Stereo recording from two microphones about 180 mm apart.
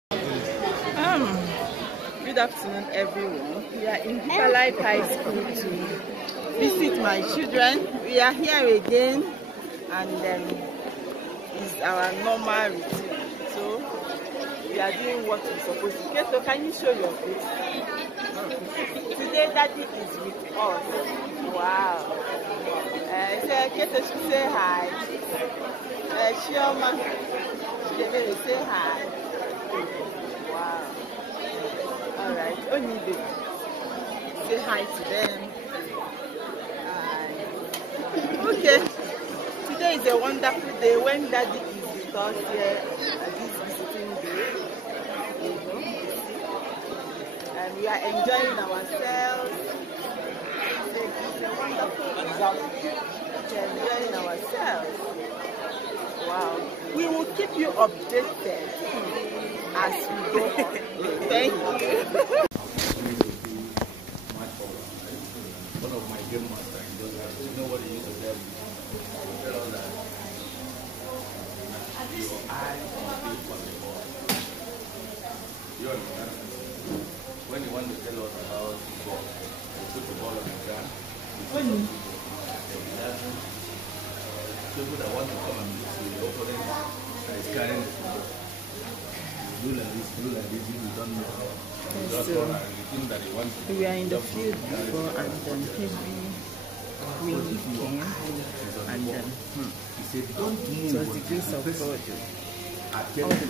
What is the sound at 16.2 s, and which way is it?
Speech, 10° left (ahead or behind).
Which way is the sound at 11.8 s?
Centre (ahead or behind).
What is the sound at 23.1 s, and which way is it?
Speech, 15° left (ahead or behind).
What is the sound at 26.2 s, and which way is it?
Speech, 20° left (ahead or behind).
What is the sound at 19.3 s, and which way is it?
Speech, 15° left (ahead or behind).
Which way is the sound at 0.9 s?
5° right (ahead or behind).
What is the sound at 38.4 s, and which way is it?
Chatter, 10° right (ahead or behind).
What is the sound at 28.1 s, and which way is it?
Speech, 20° left (ahead or behind).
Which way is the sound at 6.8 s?
10° right (ahead or behind).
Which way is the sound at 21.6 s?
15° left (ahead or behind).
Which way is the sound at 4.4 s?
10° right (ahead or behind).